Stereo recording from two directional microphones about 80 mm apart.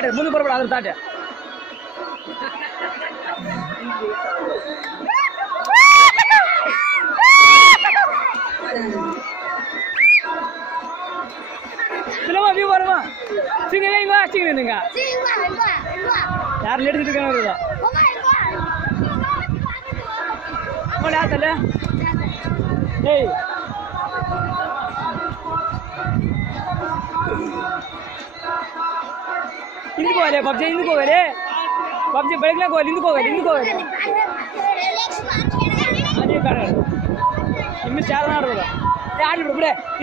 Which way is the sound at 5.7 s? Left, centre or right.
Right.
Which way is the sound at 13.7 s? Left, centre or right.
Right.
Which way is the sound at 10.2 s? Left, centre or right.
Right.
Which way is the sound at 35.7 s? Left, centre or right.
Centre.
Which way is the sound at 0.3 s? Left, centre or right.
Left.